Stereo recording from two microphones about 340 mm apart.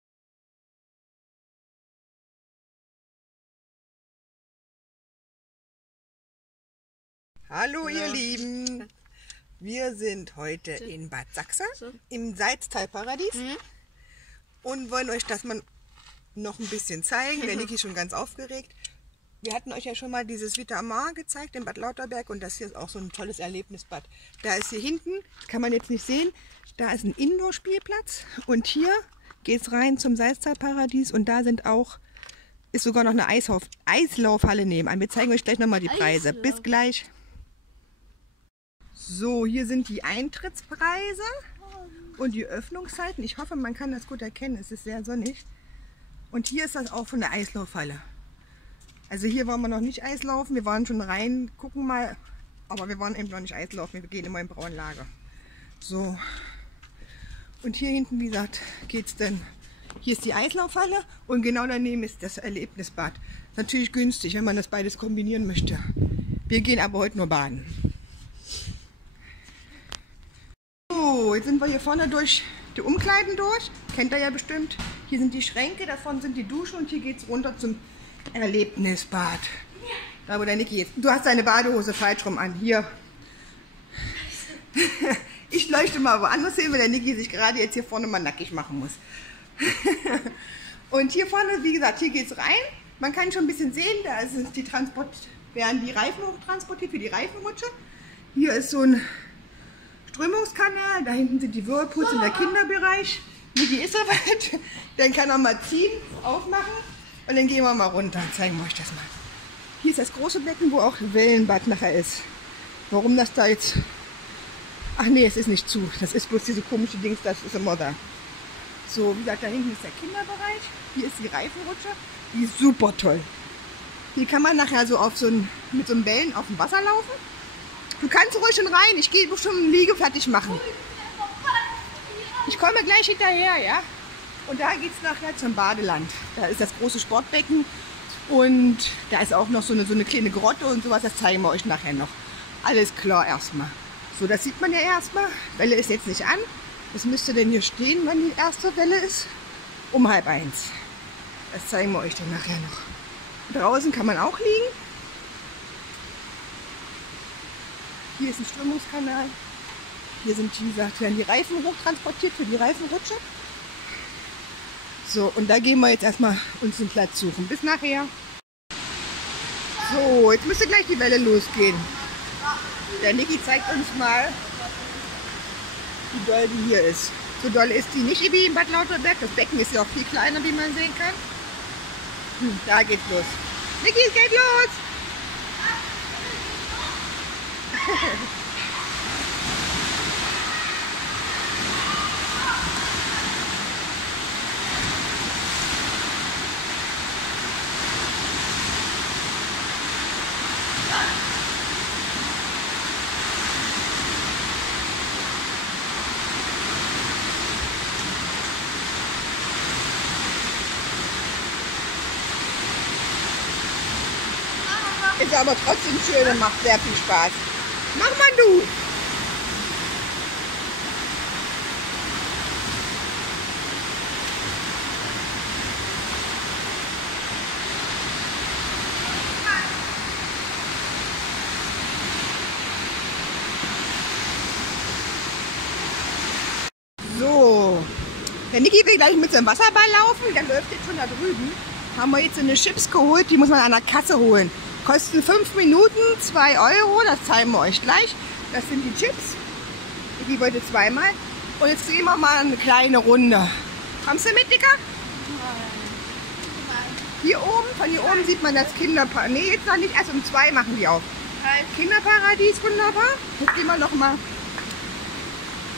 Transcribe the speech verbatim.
Hallo ihr ja. Lieben, wir sind heute in Bad Sachsa im Salztalparadies mhm. und wollen euch das mal noch ein bisschen zeigen. Der Niki ist schon ganz aufgeregt. Wir hatten euch ja schon mal dieses Vita Mar gezeigt in Bad Lauterberg und das hier ist auch so ein tolles Erlebnisbad. Da ist hier hinten, kann man jetzt nicht sehen, da ist ein Indoor-Spielplatz und hier geht es rein zum Salztalparadies und da sind auch, ist sogar noch eine Eislauf, Eislaufhalle nebenan. Wir zeigen euch gleich nochmal die Preise. Eislauf. Bis gleich. So, hier sind die Eintrittspreise und die Öffnungszeiten. Ich hoffe, man kann das gut erkennen. Es ist sehr sonnig. Und hier ist das auch von der Eislaufhalle. Also hier waren wir noch nicht Eislaufen. Wir waren schon rein, gucken mal. Aber wir waren eben noch nicht Eislaufen. Wir gehen immer im braunen Lager. So. Und hier hinten, wie gesagt, geht es dann. Hier ist die Eislaufhalle und genau daneben ist das Erlebnisbad. Natürlich günstig, wenn man das beides kombinieren möchte. Wir gehen aber heute nur baden. So, jetzt sind wir hier vorne durch die Umkleiden durch. Kennt ihr ja bestimmt. Hier sind die Schränke, davon sind die Duschen und hier geht es runter zum Erlebnisbad. Da wo der Niki jetzt. Du hast deine Badehose falsch rum an. Hier. Ich leuchte mal woanders hin, weil der Niki sich gerade jetzt hier vorne mal nackig machen muss. Und hier vorne, wie gesagt, hier geht es rein. Man kann schon ein bisschen sehen, da sind die Transport, werden die Reifen hochtransportiert für die Reifenrutsche. Hier ist so ein Strömungskanal, da hinten sind die Whirlpools in der Kinderbereich. Niki ist soweit, dann kann er mal ziehen, aufmachen und dann gehen wir mal runter, zeigen wir euch das mal. Hier ist das große Becken, wo auch Wellenbad nachher ist. Warum das da jetzt... Ach nee, es ist nicht zu, das ist bloß diese komische Dings, das ist immer da. So, wie gesagt, da hinten ist der Kinderbereich, hier ist die Reifenrutsche, die ist super toll. Hier kann man nachher so auf so ein, mit so einem Bällen auf dem Wasser laufen. Du kannst ruhig schon rein, ich gehe schon Liege fertig machen. Ich komme gleich hinterher, ja. Und da geht es nachher zum Badeland. Da ist das große Sportbecken und da ist auch noch so eine, so eine kleine Grotte und sowas, das zeigen wir euch nachher noch. Alles klar erstmal. So, das sieht man ja erstmal. Welle ist jetzt nicht an. Das müsste denn hier stehen, wann die erste Welle ist. Um halb eins. Das zeigen wir euch dann nachher noch. Draußen kann man auch liegen. Hier ist ein Strömungskanal. Hier sind, wie gesagt, werden die Reifen hochtransportiert für die Reifenrutsche. So, und da gehen wir jetzt erstmal uns einen Platz suchen. Bis nachher. So, jetzt müsste gleich die Welle losgehen. Der Niki zeigt uns mal, wie doll die hier ist. So doll ist die nicht wie in Bad Lauterberg. Das Becken ist ja auch viel kleiner, wie man sehen kann. Hm, da geht's los. Niki, es geht los! Ist aber trotzdem schön und macht sehr viel Spaß. Mach mal du! So, der Niki will gleich mit seinem Wasserball laufen, der läuft jetzt schon da drüben. Haben wir jetzt so eine Chips geholt, die muss man an der Kasse holen. Kosten fünf Minuten, zwei Euro, das zeigen wir euch gleich. Das sind die Chips. Die wollte zweimal. Und jetzt drehen wir mal eine kleine Runde. Kommst du mit, Dicker? Nein. Hier oben, von hier oben sieht man das Kinderparadies. Nee, jetzt noch nicht, erst um zwei machen die auf. Kinderparadies, wunderbar. Jetzt gehen wir noch mal.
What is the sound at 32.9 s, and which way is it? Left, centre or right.
Speech, left.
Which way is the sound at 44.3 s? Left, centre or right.
Left.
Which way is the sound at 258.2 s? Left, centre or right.
Left.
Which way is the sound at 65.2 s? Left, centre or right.
Left.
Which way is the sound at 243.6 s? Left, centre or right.
Left.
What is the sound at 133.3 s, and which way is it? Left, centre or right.
Speech, centre.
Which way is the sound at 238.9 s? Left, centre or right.
Left.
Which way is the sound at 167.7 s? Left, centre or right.
Centre.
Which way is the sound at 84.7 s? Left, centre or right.
Centre.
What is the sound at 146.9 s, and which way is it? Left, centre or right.
Speech, left.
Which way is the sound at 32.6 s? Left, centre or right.
Left.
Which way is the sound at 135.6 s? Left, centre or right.
Left.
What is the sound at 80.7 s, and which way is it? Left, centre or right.
Speech, left.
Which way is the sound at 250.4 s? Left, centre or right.
Left.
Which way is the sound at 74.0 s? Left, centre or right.
Left.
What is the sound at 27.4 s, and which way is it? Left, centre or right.
Speech, left.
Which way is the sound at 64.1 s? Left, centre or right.
Centre.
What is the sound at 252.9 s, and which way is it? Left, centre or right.
Speech, left.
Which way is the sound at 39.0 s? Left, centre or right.
Left.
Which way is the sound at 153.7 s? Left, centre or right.
Left.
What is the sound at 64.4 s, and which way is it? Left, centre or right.
Speech, left.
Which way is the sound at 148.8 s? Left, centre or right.
Left.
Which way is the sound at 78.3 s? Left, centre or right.
Left.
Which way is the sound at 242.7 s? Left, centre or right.
Left.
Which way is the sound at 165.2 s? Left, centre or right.
Left.